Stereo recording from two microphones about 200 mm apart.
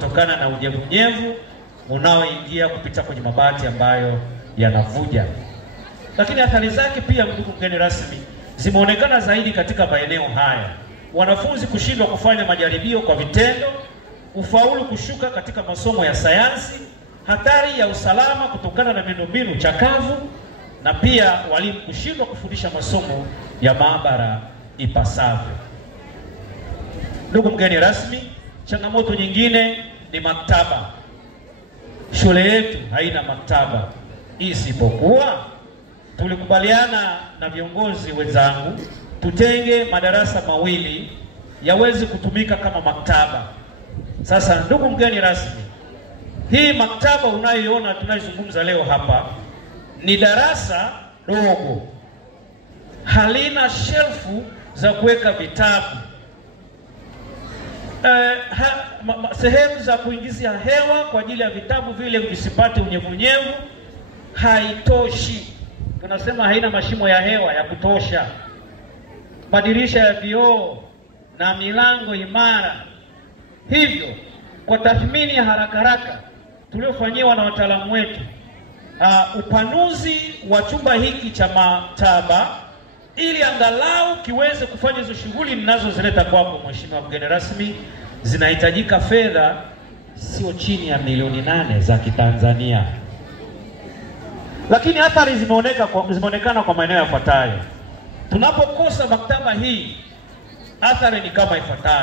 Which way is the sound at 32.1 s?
65° right (ahead or behind).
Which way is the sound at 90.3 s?
40° right (ahead or behind).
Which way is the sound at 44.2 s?
65° right (ahead or behind).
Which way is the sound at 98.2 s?
50° right (ahead or behind).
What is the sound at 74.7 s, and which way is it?
A man's voice, 65° right (ahead or behind).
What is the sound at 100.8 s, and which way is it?
A man's voice, 65° right (ahead or behind).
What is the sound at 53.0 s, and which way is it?
A man's voice, 65° right (ahead or behind).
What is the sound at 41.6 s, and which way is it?
A man's voice, 65° right (ahead or behind).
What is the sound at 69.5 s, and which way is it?
A man's voice, 60° right (ahead or behind).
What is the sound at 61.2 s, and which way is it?
A man's voice, 65° right (ahead or behind).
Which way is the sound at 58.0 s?
65° right (ahead or behind).